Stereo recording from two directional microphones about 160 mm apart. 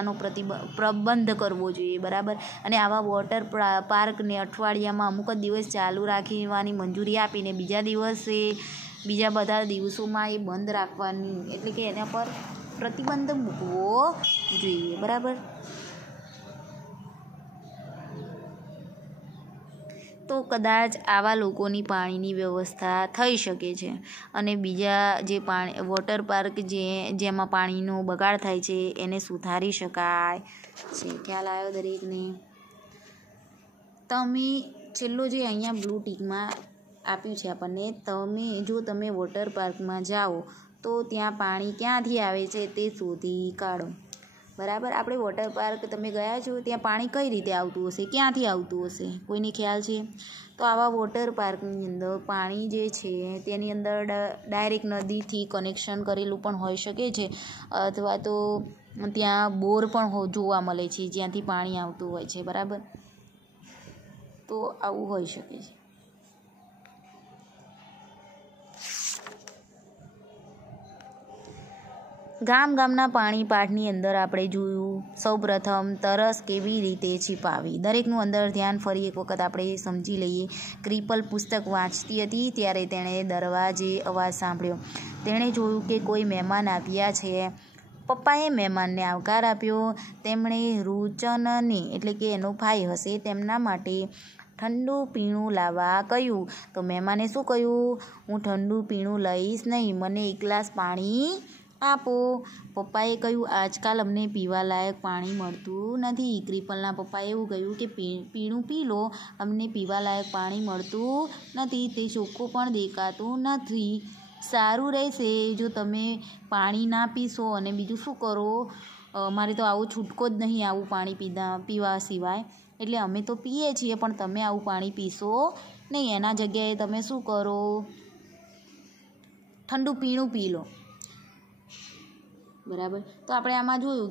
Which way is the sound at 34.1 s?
20° right (ahead or behind).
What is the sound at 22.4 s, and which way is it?
A woman's voice, 5° right (ahead or behind).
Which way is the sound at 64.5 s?
25° right (ahead or behind).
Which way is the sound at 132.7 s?
30° right (ahead or behind).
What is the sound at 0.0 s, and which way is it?
Speech, 20° right (ahead or behind).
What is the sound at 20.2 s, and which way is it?
A woman's voice, 15° right (ahead or behind).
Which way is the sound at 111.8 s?
30° right (ahead or behind).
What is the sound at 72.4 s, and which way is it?
A woman's voice, 10° right (ahead or behind).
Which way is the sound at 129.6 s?
20° right (ahead or behind).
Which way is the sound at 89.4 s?
20° right (ahead or behind).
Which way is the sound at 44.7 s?
20° right (ahead or behind).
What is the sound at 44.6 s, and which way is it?
Quack, 20° right (ahead or behind).